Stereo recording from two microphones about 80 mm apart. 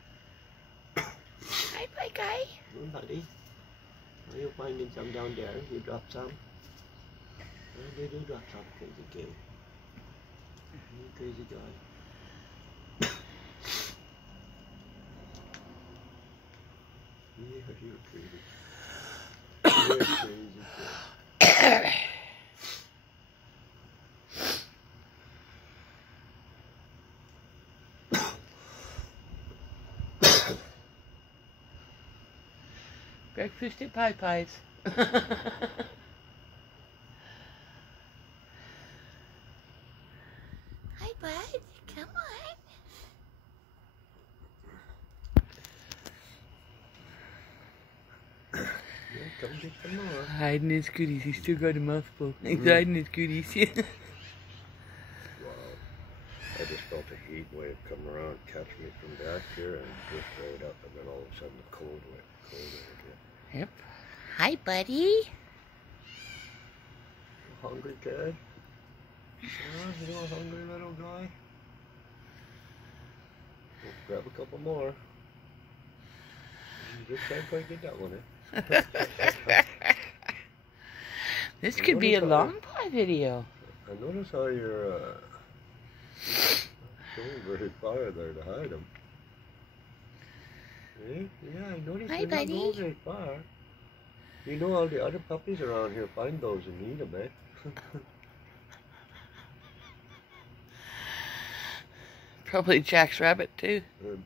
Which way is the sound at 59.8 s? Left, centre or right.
Left.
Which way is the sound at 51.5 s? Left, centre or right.
Left.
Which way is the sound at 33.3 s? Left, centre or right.
Centre.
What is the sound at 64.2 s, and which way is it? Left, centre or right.
A woman's voice, centre.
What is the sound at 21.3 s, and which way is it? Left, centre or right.
Throat clearing, left.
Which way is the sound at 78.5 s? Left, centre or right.
Centre.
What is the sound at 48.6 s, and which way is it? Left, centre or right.
Throat clearing, left.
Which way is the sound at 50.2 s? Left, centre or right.
Centre.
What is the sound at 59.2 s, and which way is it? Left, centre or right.
Speech, left.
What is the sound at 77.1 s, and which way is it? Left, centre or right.
Speech, centre.